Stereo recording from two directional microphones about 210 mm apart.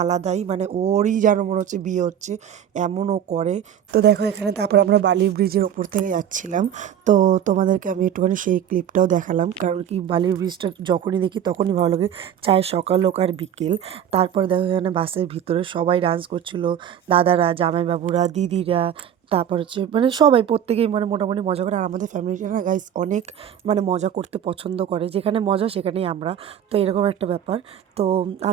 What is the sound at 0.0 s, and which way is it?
Speech, 30° right (ahead or behind).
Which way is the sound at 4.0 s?
50° right (ahead or behind).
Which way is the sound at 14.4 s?
25° right (ahead or behind).